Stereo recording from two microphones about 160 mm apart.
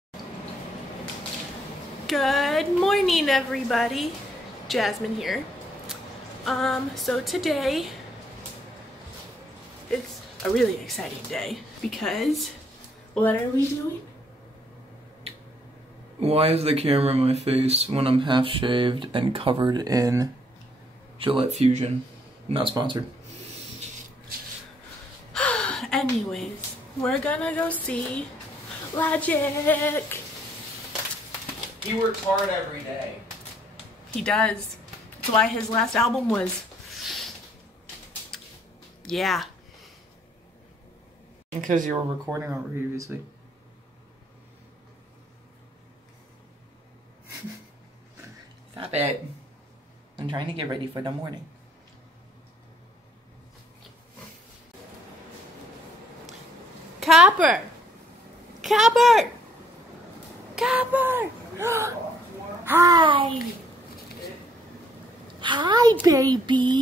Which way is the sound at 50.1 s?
30° right (ahead or behind).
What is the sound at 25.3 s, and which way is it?
Gasp, 5° left (ahead or behind).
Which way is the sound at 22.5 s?
30° right (ahead or behind).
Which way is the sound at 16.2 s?
40° right (ahead or behind).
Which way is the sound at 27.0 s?
5° left (ahead or behind).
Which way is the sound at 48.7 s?
40° right (ahead or behind).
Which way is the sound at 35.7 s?
5° left (ahead or behind).